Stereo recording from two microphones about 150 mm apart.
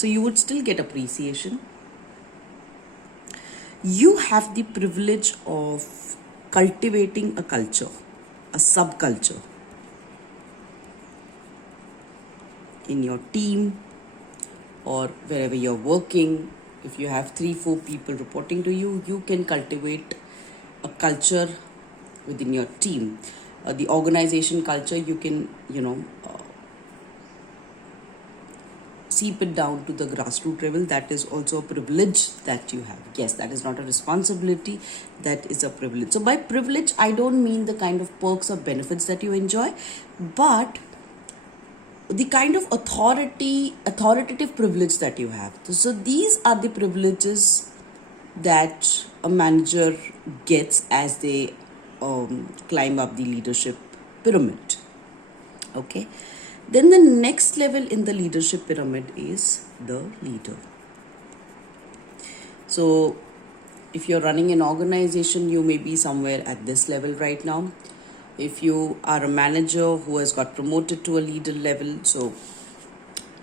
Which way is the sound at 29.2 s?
35° right (ahead or behind).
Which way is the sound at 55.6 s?
45° right (ahead or behind).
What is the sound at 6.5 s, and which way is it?
A woman's voice, 45° right (ahead or behind).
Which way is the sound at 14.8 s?
35° right (ahead or behind).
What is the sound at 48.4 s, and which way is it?
A woman's voice, 35° right (ahead or behind).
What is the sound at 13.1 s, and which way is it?
A woman's voice, 45° right (ahead or behind).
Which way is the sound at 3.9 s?
45° right (ahead or behind).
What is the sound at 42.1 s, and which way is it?
A woman's voice, 40° right (ahead or behind).